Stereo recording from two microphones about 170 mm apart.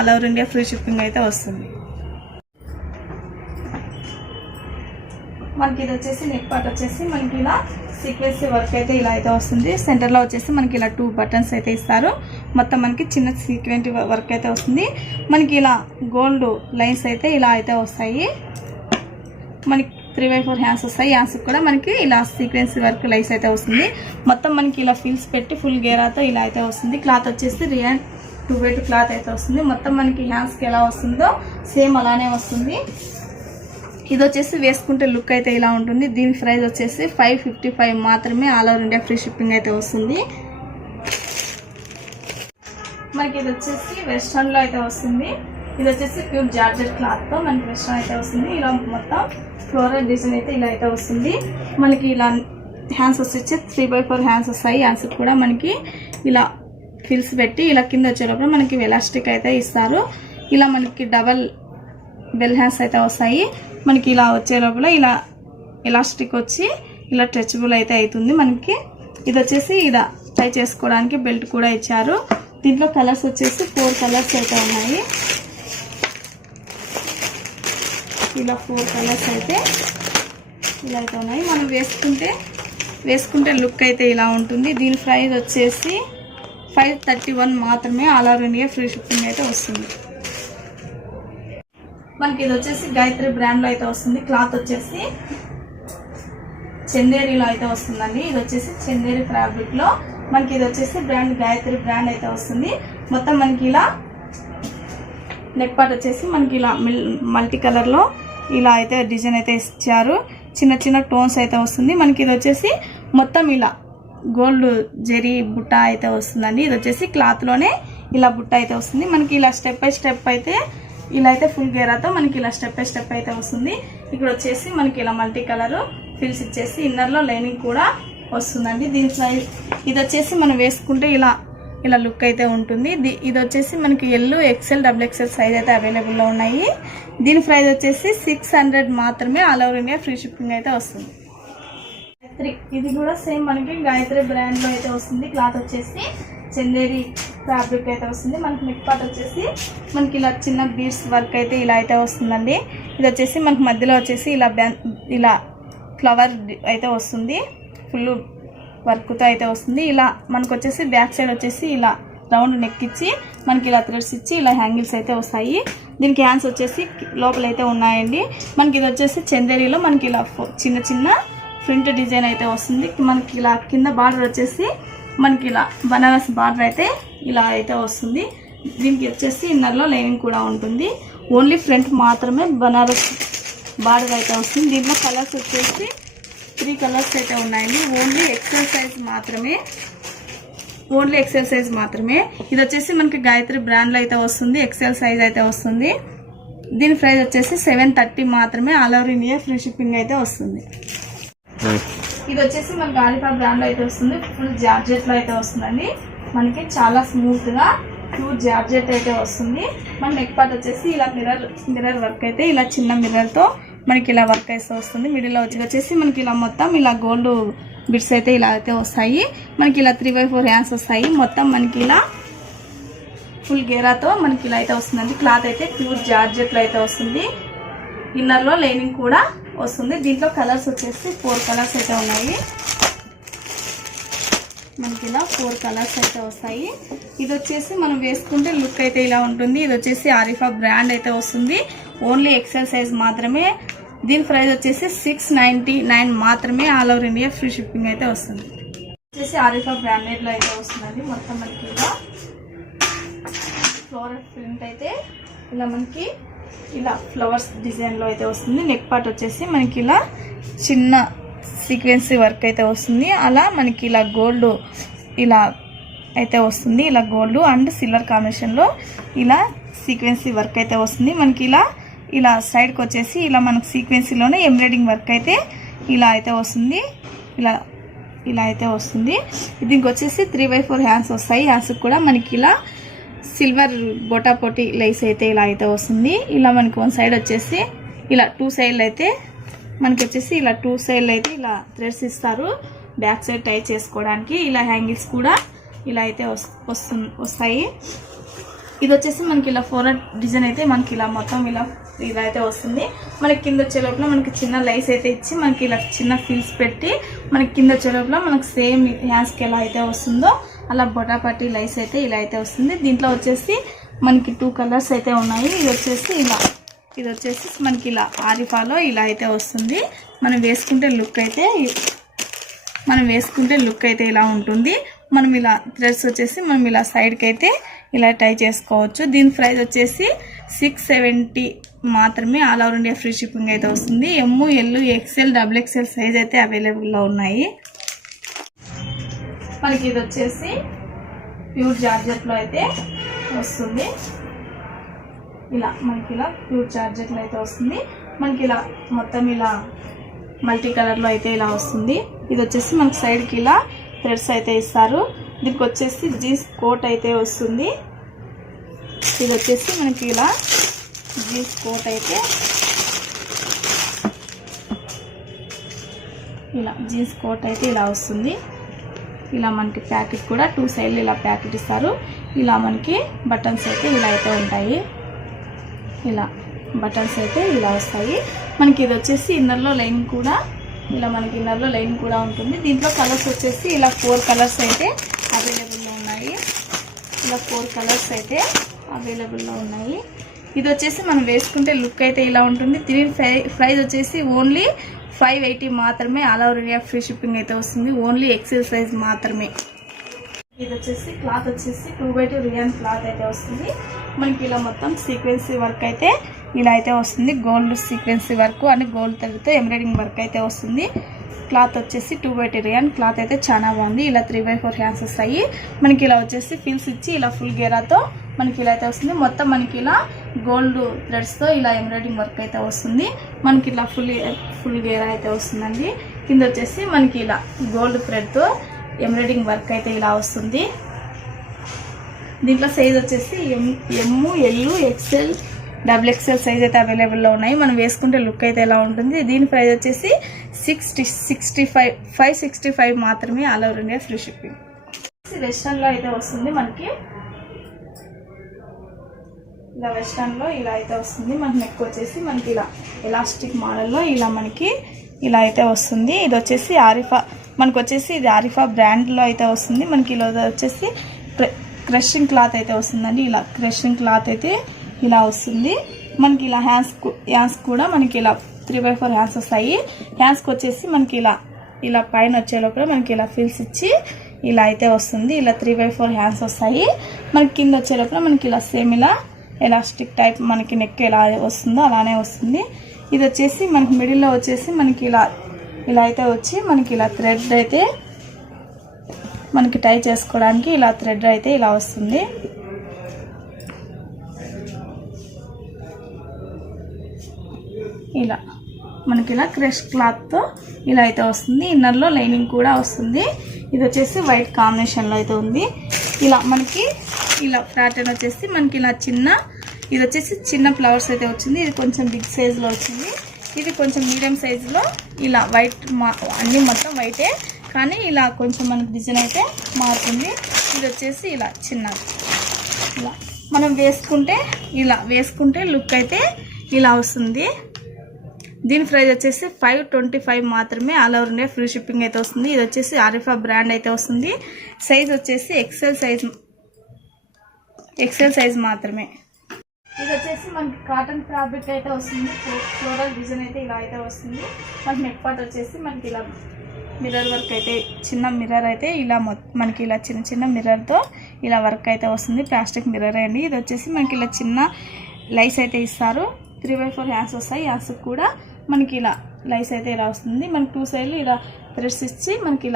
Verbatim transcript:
All over India free shipping అయితే వస్తుంది. మనకి ఇది వచ్చేసి నెక్ పార్ట్ వచ్చేసి మనకి ఇలా సీక్వెన్స్ వర్క్ అయితే ఇలా అయితే వస్తుంది. సెంటర్లో వచ్చేసి మనకి ఇలా టూ బటన్స్ అయితే ఇస్తారు. మొత్తం మనకి చిన్న సీక్వెంట్ వర్క్ అయితే వస్తుంది. మనకి ఇలా గోల్డ్ లైన్స్ అయితే ఇలా అయితే వస్తాయి. మనకి త్రీ బై ఫోర్ హ్యాండ్స్ వస్తాయి. హ్యాండ్స్కి కూడా మనకి ఇలా సీక్వెన్స్ వర్క్ లైన్స్ అయితే వస్తుంది. మొత్తం మనకి ఇలా ఫిల్స్ పెట్టి ఫుల్ గేరాతో ఇలా అయితే వస్తుంది. క్లాత్ వచ్చేసి rayon two by two cloth అయితే వస్తుంది. మొత్తం మనకి హ్యాండ్స్కి ఎలా వస్తుందో సేమ్ అలానే వస్తుంది. ఇది వచ్చేసి వేసుకుంటే లుక్ అయితే ఇలా ఉంటుంది. దీని ప్రైస్ వచ్చేసి ఫైవ్ ఫిఫ్టీ ఫైవ్ మాత్రమే. All over India free shipping అయితే వస్తుంది. మనకి ఇది వచ్చేసి వెస్ట్రన్లో అయితే వస్తుంది. ఇది వచ్చేసి ప్యూర్ జార్జెట్ క్లాత్తో మనకి వెస్ట్రన్ అయితే వస్తుంది. ఇలా మొత్తం ఫ్లోరల్ డిజైన్ అయితే ఇలా అయితే వస్తుంది. మనకి ఇలా హ్యాండ్స్ వచ్చేసి త్రీ బై ఫోర్ హ్యాండ్స్ వస్తాయి. హ్యాండ్స్కి కూడా మనకి ఇలా ఫిల్స్ పెట్టి ఇలా కింద వచ్చేటప్పుడు మనకి ఎలాస్టిక్ అయితే ఇస్తారు. ఇలా మనకి డబల్ బెల్ హ్యాండ్స్ అయితే వస్తాయి. మనకి ఇలా వచ్చే లోపల ఇలా ఎలాస్టిక్ వచ్చి ఇలా స్ట్రెచబుల్ అయితే అవుతుంది. మనకి ఇది వచ్చేసి ఇలా టై చేసుకోవడానికి బెల్ట్ కూడా ఇచ్చారు. దీంట్లో కలర్స్ వచ్చేసి ఫోర్ కలర్స్ అయితే ఉన్నాయి. ఇలా ఫోర్ కలర్స్ అయితే ఇలా అయితే ఉన్నాయి. మనం వేసుకుంటే వేసుకుంటే లుక్ అయితే ఇలా ఉంటుంది. దీని ప్రైస్ వచ్చేసి ఫైవ్ థర్టీ వన్ మాత్రమే. All over India free shipping అయితే వస్తుంది. మనకి ఇది వచ్చేసి గాయత్రి బ్రాండ్లో అయితే వస్తుంది. క్లాత్ వచ్చేసి చందేరిలో అయితే వస్తుందండి. ఇది వచ్చేసి చందేరి ఫ్యాబ్రిక్లో మనకి ఇది వచ్చేసి బ్రాండ్ గాయత్రి బ్రాండ్ అయితే వస్తుంది. మొత్తం మనకి ఇలా నెక్ పార్ట్ వచ్చేసి మనకి ఇలా మల్టీ కలర్లో ఇలా అయితే డిజైన్ అయితే ఇచ్చారు. చిన్న చిన్న టోన్స్ అయితే వస్తుంది. మనకి ఇది వచ్చేసి మొత్తం ఇలా గోల్డ్ జెరీ బుట్ట అయితే వస్తుందండి. ఇది వచ్చేసి క్లాత్లోనే ఇలా బుట్ట అయితే వస్తుంది. మనకి ఇలా స్టెప్ బై స్టెప్ అయితే ఇలా అయితే ఫుల్ గేరాతో మనకి ఇలా స్టెప్ బై స్టెప్ అయితే వస్తుంది. ఇక్కడ వచ్చేసి మనకి ఇలా మల్టీ కలర్ ఫిల్స్ ఇచ్చేసి ఇన్నర్లో లైనింగ్ కూడా వస్తుందండి. దీని సైజ్ ఇది వచ్చేసి మనం వేసుకుంటే ఇలా ఇలా లుక్ అయితే ఉంటుంది. ఇది వచ్చేసి మనకి L XL double XL size అయితే అవైలబుల్లో ఉన్నాయి. దీని ప్రైస్ వచ్చేసి సిక్స్ హండ్రెడ్ మాత్రమే. All over India free shipping అయితే వస్తుంది. గాయత్రి ఇది కూడా సేమ్ మనకి గాయత్రి బ్రాండ్లో అయితే వస్తుంది. క్లాత్ వచ్చేసి చందేరి ఫ్యాబ్రిక్ అయితే వస్తుంది. మనకి నెక్ పార్ట్ వచ్చేసి మనకి ఇలా చిన్న బీడ్స్ వర్క్ అయితే ఇలా అయితే వస్తుందండి. ఇది వచ్చేసి మనకి మధ్యలో వచ్చేసి ఇలా ఇలా ఫ్లవర్ అయితే వస్తుంది. ఫుల్ వర్క్తో అయితే వస్తుంది. ఇలా మనకు వచ్చేసి బ్యాక్ సైడ్ వచ్చేసి ఇలా రౌండ్ నెక్ ఇచ్చి మనకి ఇలా థ్రెడ్స్ ఇచ్చి ఇలా హ్యాంగిల్స్ అయితే వస్తాయి. దీనికి హ్యాండ్స్ వచ్చేసి లోపల అయితే ఉన్నాయండి. మనకి ఇది వచ్చేసి చందేరిలో మనకి ఇలా చిన్న చిన్న ప్రింట్ డిజైన్ అయితే వస్తుంది. మనకి ఇలా కింద బార్డర్ వచ్చేసి మనకి ఇలా బనారస్ బార్డర్ అయితే ఇలా అయితే వస్తుంది. దీనికి వచ్చేసి ఇన్నర్లో లైనింగ్ కూడా ఉంటుంది. ఓన్లీ ఫ్రంట్ మాత్రమే బనారస్ బార్డర్ అయితే వస్తుంది. దీంట్లో కలర్స్ వచ్చేసి త్రీ కలర్స్ అయితే ఉన్నాయండి. ఓన్లీ ఎక్సెల్ సైజ్ మాత్రమే. ఓన్లీ ఎక్సెల్ సైజ్ మాత్రమే. ఇది వచ్చేసి మనకి గాయత్రి బ్రాండ్లో అయితే వస్తుంది. ఎక్సెల్ సైజ్ అయితే వస్తుంది. దీని ప్రైస్ వచ్చేసి సెవెన్ థర్టీ మాత్రమే. All over India free shipping అయితే వస్తుంది. ఇది వచ్చేసి మనకి ఆలిఫా బ్రాండ్లో అయితే వస్తుంది. ఫుల్ జార్జెట్లో అయితే వస్తుందండి. మనకి చాలా స్మూత్గా ప్యూర్ జార్జెట్ అయితే వస్తుంది. మన నెక్ పార్ట్ వచ్చేసి ఇలా మిర్రర్ మిర్రర్ వర్క్ అయితే ఇలా చిన్న మిర్రర్తో మనకి ఇలా వర్క్ అయితే వస్తుంది. మిడిల్లో వచ్చి వచ్చేసి మనకి ఇలా మొత్తం ఇలా గోల్డ్ బిట్స్ అయితే ఇలా అయితే వస్తాయి. మనకి ఇలా త్రీ బై ఫోర్ హ్యాండ్స్ వస్తాయి. మొత్తం మనకి ఇలా ఫుల్ గేరాతో మనకి ఇలా అయితే వస్తుందండి. క్లాత్ అయితే ప్యూర్ జార్జెట్లో అయితే వస్తుంది. ఇన్నర్లో లైనింగ్ కూడా వస్తుంది. దీంట్లో కలర్స్ వచ్చేసి ఫోర్ కలర్స్ అయితే ఉన్నాయి. మనకి ఇలా ఫోర్ కలర్స్ అయితే వస్తాయి. ఇది వచ్చేసి మనం వేసుకుంటే లుక్ అయితే ఇలా ఉంటుంది. ఇది వచ్చేసి ఆరిఫా బ్రాండ్ అయితే వస్తుంది. ఓన్లీ ఎక్సెల్ సైజ్ మాత్రమే. దీని ప్రైస్ వచ్చేసి సిక్స్ నైన్టీ నైన్ మాత్రమే. All over India free shipping అయితే వస్తుంది. వచ్చేసి ఆరిఫా బ్రాండెడ్లో అయితే వస్తుందండి. మొత్తం మనకి ఇలా ఫ్లోరల్ ప్రింట్ అయితే ఇలా మనకి ఇలా ఫ్లవర్స్ డిజైన్లో అయితే వస్తుంది. నెక్ పార్ట్ వచ్చేసి మనకి ఇలా చిన్న సీక్వెన్సీ వర్క్ అయితే వస్తుంది. అలా మనకి ఇలా గోల్డ్ ఇలా అయితే వస్తుంది. ఇలా గోల్డ్ అండ్ సిల్వర్ కాంబినేషన్లో ఇలా సీక్వెన్సీ వర్క్ అయితే వస్తుంది. మనకి ఇలా ఇలా సైడ్కి వచ్చేసి ఇలా మనకు సీక్వెన్సీలోనే ఎంబ్రాయిడింగ్ వర్క్ అయితే ఇలా అయితే వస్తుంది. ఇలా ఇలా అయితే వస్తుంది. దీనికి వచ్చేసి త్రీ బై ఫోర్ హ్యాండ్స్ వస్తాయి. హ్యాండ్స్కి కూడా మనకి ఇలా సిల్వర్ బోటా పొట్టి లేస్ అయితే ఇలా అయితే వస్తుంది. ఇలా మనకి వన్ సైడ్ వచ్చేసి ఇలా టూ సైడ్లు అయితే మనకి వచ్చేసి ఇలా టూ సైడ్లు అయితే ఇలా థ్రెడ్స్ ఇస్తారు బ్యాక్ సైడ్ టై చేసుకోవడానికి. ఇలా హ్యాంగిల్స్ కూడా ఇలా అయితే వస్తాయి. ఇది వచ్చేసి మనకి ఇలా ఫ్లోరల్ డిజైన్ అయితే మనకి ఇలా మొత్తం ఇలా ఇలా అయితే వస్తుంది. మనకి కింద వచ్చే లోపల మనకి చిన్న లైస్ అయితే ఇచ్చి మనకి ఇలా చిన్న ఫిల్స్ పెట్టి మనకి కింద వచ్చే లోపల మనకి సేమ్ హ్యాండ్స్కి ఎలా అయితే వస్తుందో అలా బొటాపట్టి లైస్ అయితే ఇలా అయితే వస్తుంది. దీంట్లో వచ్చేసి మనకి టూ కలర్స్ అయితే ఉన్నాయి. ఇది వచ్చేసి ఇలా ఇది వచ్చేసి మనకి ఇలా ఆరిఫాలో ఇలా అయితే వస్తుంది. మనం వేసుకుంటే లుక్ అయితే మనం వేసుకుంటే లుక్ అయితే ఇలా ఉంటుంది. మనం ఇలా థ్రెడ్స్ వచ్చేసి మనం ఇలా సైడ్కి అయితే ఇలా టై చేసుకోవచ్చు. దీని ప్రైస్ వచ్చేసి సిక్స్ సెవెంటీ మాత్రమే. All over India free shipping అయితే వస్తుంది. ఎమ్, L, XL, double XL size అయితే అవైలబుల్లో ఉన్నాయి. మనకి ఇది వచ్చేసి ప్యూర్ జార్జెట్లో అయితే వస్తుంది. ఇలా మనకి ఇలా ప్యూర్ జార్జెట్లో అయితే వస్తుంది. మనకి ఇలా మొత్తం ఇలా మల్టీ కలర్లో అయితే ఇలా వస్తుంది. ఇది వచ్చేసి మనకి సైడ్కి ఇలా థ్రెడ్స్ అయితే ఇస్తారు. దీనికి వచ్చేసి జీన్స్ కోట్ అయితే వస్తుంది. ఇది వచ్చేసి మనకి ఇలా జీన్స్ కోట్ అయితే ఇలా జీన్స్ కోట్ అయితే ఇలా వస్తుంది. ఇలా మనకి ప్యాకెట్ కూడా టూ సైడ్లు ఇలా ప్యాకెట్ ఇస్తారు. ఇలా మనకి బటన్స్ అయితే ఇలా అయితే ఉంటాయి. ఇలా బటన్స్ అయితే ఇలా వస్తాయి. మనకి ఇది వచ్చేసి ఇన్నర్లో లైన్ కూడా ఇలా మనకి ఇన్నర్లో లైన్ కూడా ఉంటుంది. దీంట్లో కలర్స్ వచ్చేసి ఇలా ఫోర్ కలర్స్ అయితే అవైలబుల్లో ఉన్నాయి. ఇలా ఫోర్ కలర్స్ అయితే అవైలబుల్లో ఉన్నాయి. ఇది వచ్చేసి మనం వేసుకుంటే లుక్ అయితే ఇలా ఉంటుంది. దీని ప్రైస్ వచ్చేసి ఓన్లీ ఫైవ్ ఎయిటీ మాత్రమే. All over India free shipping అయితే వస్తుంది. ఓన్లీ ఎక్సెల్ సైజ్ మాత్రమే. ఇది వచ్చేసి క్లాత్ వచ్చేసి two by two rayon cloth అయితే వస్తుంది. మనకి ఇలా మొత్తం సీక్వెన్సీ వర్క్ అయితే ఇలా అయితే వస్తుంది. గోల్డ్ సీక్వెన్సీ వర్క్ అని గోల్డ్ తగ్గితే ఎంబ్రాయిడింగ్ వర్క్ అయితే వస్తుంది. క్లాత్ వచ్చేసి two by two rayon cloth అయితే చాలా బాగుంది. ఇలా త్రీ బై ఫోర్ హ్యాండ్స్ వస్తాయి. మనకి ఇలా వచ్చేసి ఫిల్స్ ఇచ్చి ఇలా ఫుల్ గేరాతో మనకి ఇలా అయితే వస్తుంది. మొత్తం మనకి ఇలా గోల్డ్ థ్రెడ్స్తో ఇలా ఎంబ్రాయిడింగ్ వర్క్ అయితే వస్తుంది. మనకి ఇలా ఫుల్ ఫుల్ గేరా అయితే వస్తుందండి. కింద వచ్చేసి మనకి ఇలా గోల్డ్ థ్రెడ్తో ఎంబ్రాయిడింగ్ వర్క్ అయితే ఇలా వస్తుంది. దీంట్లో సైజ్ వచ్చేసి ఎమ్ M L, XL, double XL size అయితే అవైలబుల్లో ఉన్నాయి. మనం వేసుకుంటే లుక్ అయితే ఎలా ఉంటుంది. దీని ప్రైస్ వచ్చేసి sixty sixty five five sixty five మాత్రమే. All over India free shipping. వెస్టర్న్లో అయితే వస్తుంది. మనకి ఇలా వెస్టర్న్లో ఇలా అయితే వస్తుంది. మనకి నెక్ వచ్చేసి మనకి ఇలా ఎలాస్టిక్ మోడల్లో ఇలా మనకి ఇలా అయితే వస్తుంది. ఇది వచ్చేసి ఆరిఫా మనకు వచ్చేసి ఇది ఆరిఫా బ్రాండ్లో అయితే వస్తుంది. మనకి ఇలా వచ్చేసి క్రషింగ్ క్లాత్ అయితే వస్తుందండి. ఇలా క్రషింగ్ క్లాత్ అయితే ఇలా వస్తుంది. మనకి ఇలా హ్యాండ్స్ హ్యాండ్స్ కూడా మనకి ఇలా త్రీ బై ఫోర్ హ్యాండ్స్ వస్తాయి. హ్యాండ్స్కి వచ్చేసి మనకి ఇలా ఇలా పైన వచ్చే లోపల మనకి ఇలా ఫిల్స్ ఇచ్చి ఇలా అయితే వస్తుంది. ఇలా త్రీ బై ఫోర్ హ్యాండ్స్ వస్తాయి. మనకి కింద వచ్చే లోపల మనకి ఇలా సేమ్ ఇలా ఎలాస్టిక్ టైప్ మనకి నెక్ ఎలా వస్తుందో అలానే వస్తుంది. ఇది వచ్చేసి మనకి మిడిల్లో వచ్చేసి మనకి ఇలా ఇలా అయితే వచ్చి మనకి ఇలా థ్రెడ్ అయితే మనకి టై చేసుకోవడానికి ఇలా థ్రెడ్ అయితే ఇలా వస్తుంది. ఇలా మనకి ఇలా క్రష్ క్లాత్తో ఇలా అయితే వస్తుంది. ఇన్నర్లో లైనింగ్ కూడా వస్తుంది. ఇది వచ్చేసి వైట్ కాంబినేషన్లో అయితే ఉంది. ఇలా మనకి ఇలా ప్యాటర్న్ వచ్చేసి మనకి ఇలా చిన్న ఇది వచ్చేసి చిన్న ఫ్లవర్స్ అయితే వచ్చింది. ఇది కొంచెం బిగ్ సైజులో వచ్చింది. ఇది కొంచెం మీడియం సైజులో ఇలా వైట్ మా అన్నీ మొత్తం వైటే కానీ ఇలా కొంచెం మనకి డిజైన్ అయితే మారుతుంది. ఇది వచ్చేసి ఇలా చిన్నది. ఇలా మనం వేసుకుంటే ఇలా వేసుకుంటే లుక్ అయితే ఇలా వస్తుంది. దీని ప్రైస్ వచ్చేసి ఫైవ్ ట్వంటీ ఫైవ్ మాత్రమే. All over India free shipping అయితే వస్తుంది. ఇది వచ్చేసి ఆరిఫా బ్రాండ్ అయితే వస్తుంది. సైజ్ వచ్చేసి ఎక్సెల్ సైజ్ ఎక్సెల్ సైజ్ మాత్రమే. ఇది వచ్చేసి మనకి కాటన్ ఫ్యాబ్రిక్ అయితే వస్తుంది. ఫ్లోరల్ డిజైన్ అయితే ఇలా అయితే వస్తుంది. మనకి నెక్ పార్ట్ వచ్చేసి మనకి ఇలా మిర్రర్ వర్క్ అయితే చిన్న మిర్రర్ అయితే ఇలా మనకి ఇలా చిన్న చిన్న మిర్రర్తో ఇలా వర్క్ అయితే వస్తుంది. ప్లాస్టిక్ మిర్రర్ అండి. ఇది వచ్చేసి మనకి ఇలా చిన్న లైస్ అయితే ఇస్తారు. త్రీ బై ఫోర్ హ్యాండ్స్ వస్తాయి. హ్యాండ్స్కి కూడా మనకి ఇలా లైస్ అయితే ఇలా వస్తుంది. మనకి టూ సైడ్లు ఇలా థ్రెడ్స్ ఇచ్చి మనకి ఇలా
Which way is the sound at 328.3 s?
80° right.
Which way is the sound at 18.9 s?
35° right (ahead or behind).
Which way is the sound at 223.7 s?
25° right (ahead or behind).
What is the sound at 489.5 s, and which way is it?
A woman's voice, 30° right (ahead or behind).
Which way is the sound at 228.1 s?
Centre (ahead or behind).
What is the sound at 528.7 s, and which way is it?
A woman's voice, 80° right.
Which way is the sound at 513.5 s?
60° right (ahead or behind).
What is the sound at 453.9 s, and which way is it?
A woman's voice, 35° right (ahead or behind).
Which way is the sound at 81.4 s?
55° right (ahead or behind).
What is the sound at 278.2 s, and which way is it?
A woman's voice, 45° right (ahead or behind).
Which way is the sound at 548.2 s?
55° right (ahead or behind).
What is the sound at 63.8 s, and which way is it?
A woman's voice, 35° right (ahead or behind).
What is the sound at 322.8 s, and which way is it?
Speech, 80° right.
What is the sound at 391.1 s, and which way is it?
Speech, 65° right (ahead or behind).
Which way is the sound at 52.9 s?
30° right (ahead or behind).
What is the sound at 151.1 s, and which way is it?
A woman's voice, 50° right (ahead or behind).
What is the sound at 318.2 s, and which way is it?
Speech, 55° right (ahead or behind).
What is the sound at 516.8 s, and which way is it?
A woman's voice, 75° right (ahead or behind).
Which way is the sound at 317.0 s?
45° right (ahead or behind).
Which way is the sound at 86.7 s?
65° right (ahead or behind).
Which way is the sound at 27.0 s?
20° right (ahead or behind).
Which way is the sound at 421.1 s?
25° right (ahead or behind).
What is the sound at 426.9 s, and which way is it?
A woman's voice, 5° right (ahead or behind).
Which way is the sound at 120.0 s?
20° right (ahead or behind).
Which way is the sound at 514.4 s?
80° right.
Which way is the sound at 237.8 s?
55° right (ahead or behind).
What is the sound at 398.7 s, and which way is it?
Speech, 65° right (ahead or behind).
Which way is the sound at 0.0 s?
80° right.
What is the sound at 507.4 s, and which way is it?
A woman's voice, 65° right (ahead or behind).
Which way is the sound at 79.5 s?
40° right (ahead or behind).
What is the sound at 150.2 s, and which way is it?
A woman's voice, 30° right (ahead or behind).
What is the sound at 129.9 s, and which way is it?
A woman's voice, 35° right (ahead or behind).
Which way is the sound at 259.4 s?
40° right (ahead or behind).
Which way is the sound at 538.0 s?
85° right.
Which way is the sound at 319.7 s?
85° right.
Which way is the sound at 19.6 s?
55° right (ahead or behind).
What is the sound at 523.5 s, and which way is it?
A woman's voice, 75° right (ahead or behind).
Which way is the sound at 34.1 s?
65° right (ahead or behind).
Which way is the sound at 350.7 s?
20° right (ahead or behind).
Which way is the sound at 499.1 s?
20° right (ahead or behind).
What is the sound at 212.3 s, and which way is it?
Speech, 45° right (ahead or behind).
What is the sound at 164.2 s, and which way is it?
A woman's voice, 35° right (ahead or behind).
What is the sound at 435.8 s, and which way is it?
A woman's voice, 55° right (ahead or behind).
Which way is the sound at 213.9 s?
65° right (ahead or behind).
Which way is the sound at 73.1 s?
60° right (ahead or behind).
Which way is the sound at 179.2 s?
40° right (ahead or behind).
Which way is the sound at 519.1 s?
50° right (ahead or behind).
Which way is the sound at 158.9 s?
55° right (ahead or behind).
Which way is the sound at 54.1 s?
40° right (ahead or behind).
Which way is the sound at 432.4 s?
55° right (ahead or behind).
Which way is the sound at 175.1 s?
5° right (ahead or behind).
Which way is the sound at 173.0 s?
25° right (ahead or behind).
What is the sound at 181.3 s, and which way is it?
A woman's voice, 50° right (ahead or behind).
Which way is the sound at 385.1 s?
50° right (ahead or behind).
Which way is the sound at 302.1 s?
10° right (ahead or behind).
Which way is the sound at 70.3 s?
40° right (ahead or behind).